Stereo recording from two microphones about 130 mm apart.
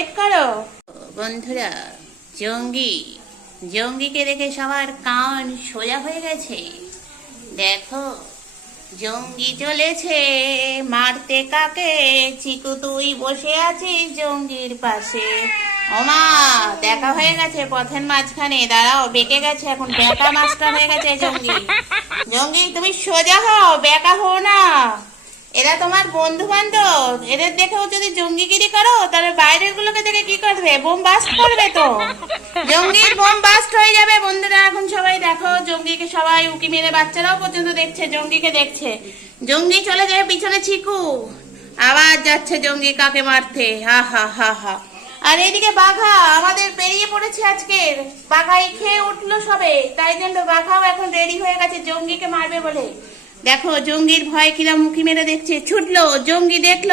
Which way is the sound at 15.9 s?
Centre (ahead or behind).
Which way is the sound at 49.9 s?
35° right (ahead or behind).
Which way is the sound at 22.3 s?
20° left (ahead or behind).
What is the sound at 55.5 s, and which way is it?
A woman's voice, 15° left (ahead or behind).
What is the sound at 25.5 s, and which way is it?
A woman's voice, 20° right (ahead or behind).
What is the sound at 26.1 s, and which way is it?
A woman's voice, 5° right (ahead or behind).